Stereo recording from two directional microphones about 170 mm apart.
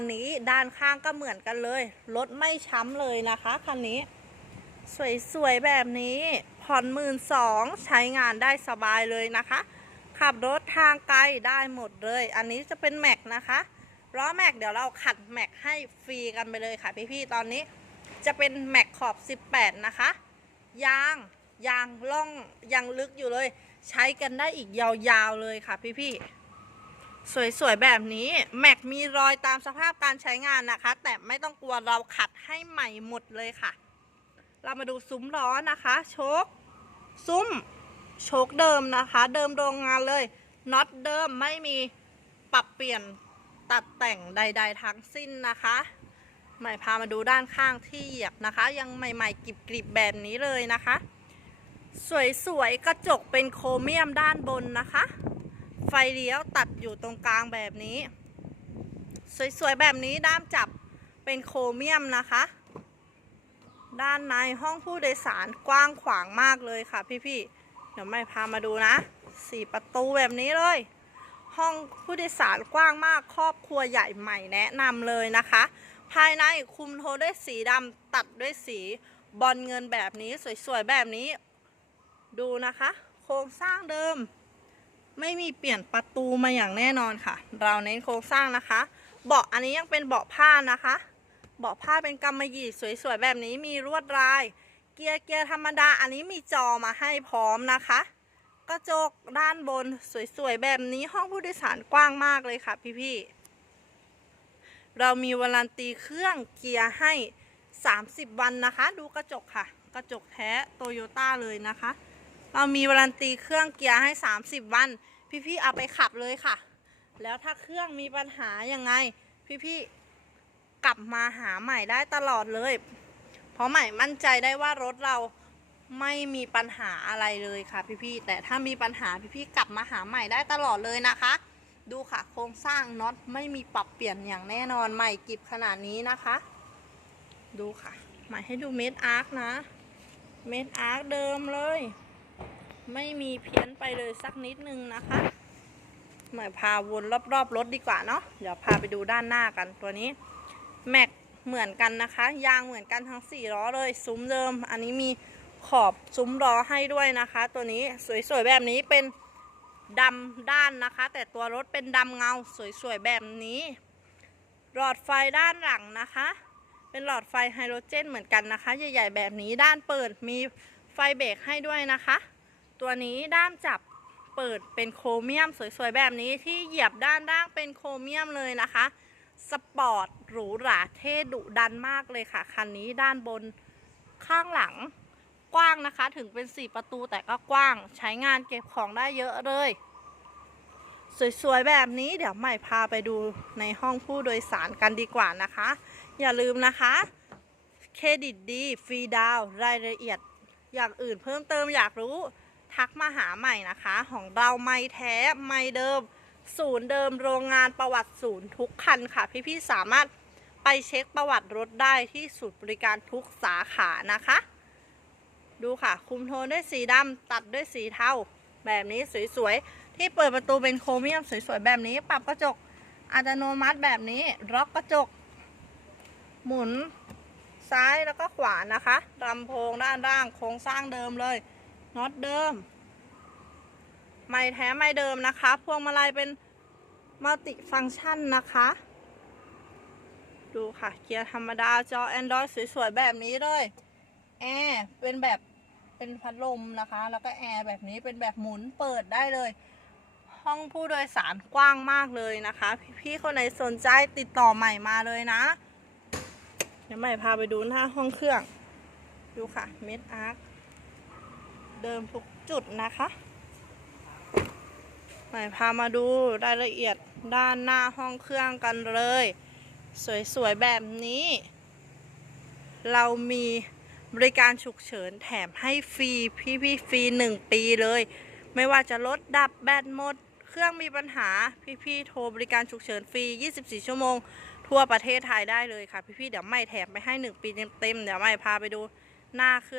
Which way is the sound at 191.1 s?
25° right (ahead or behind).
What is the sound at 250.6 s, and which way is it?
Speech, 10° right (ahead or behind).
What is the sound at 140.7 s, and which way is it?
Speech, 10° left (ahead or behind).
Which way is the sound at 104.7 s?
Centre (ahead or behind).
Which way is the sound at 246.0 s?
35° left (ahead or behind).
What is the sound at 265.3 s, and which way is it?
Speech, 10° right (ahead or behind).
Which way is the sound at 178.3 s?
5° right (ahead or behind).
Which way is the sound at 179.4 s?
10° right (ahead or behind).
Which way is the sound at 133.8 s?
10° left (ahead or behind).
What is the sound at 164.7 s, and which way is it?
A woman's voice, 10° right (ahead or behind).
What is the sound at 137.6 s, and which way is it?
Speech, centre (ahead or behind).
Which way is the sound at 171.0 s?
Centre (ahead or behind).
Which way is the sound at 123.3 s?
Centre (ahead or behind).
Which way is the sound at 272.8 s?
20° right (ahead or behind).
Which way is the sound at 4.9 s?
15° right (ahead or behind).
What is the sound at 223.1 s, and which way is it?
A woman's voice, 20° right (ahead or behind).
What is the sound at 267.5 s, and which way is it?
Speech, 25° right (ahead or behind).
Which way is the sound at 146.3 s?
10° left (ahead or behind).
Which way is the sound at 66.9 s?
5° right (ahead or behind).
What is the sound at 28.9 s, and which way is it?
Speech, 20° right (ahead or behind).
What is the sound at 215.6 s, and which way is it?
A woman's voice, 5° right (ahead or behind).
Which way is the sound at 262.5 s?
15° right (ahead or behind).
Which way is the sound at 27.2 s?
5° right (ahead or behind).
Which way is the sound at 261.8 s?
5° left (ahead or behind).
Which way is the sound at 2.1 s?
20° right (ahead or behind).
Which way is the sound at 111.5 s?
5° left (ahead or behind).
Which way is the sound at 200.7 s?
20° right (ahead or behind).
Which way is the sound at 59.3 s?
5° right (ahead or behind).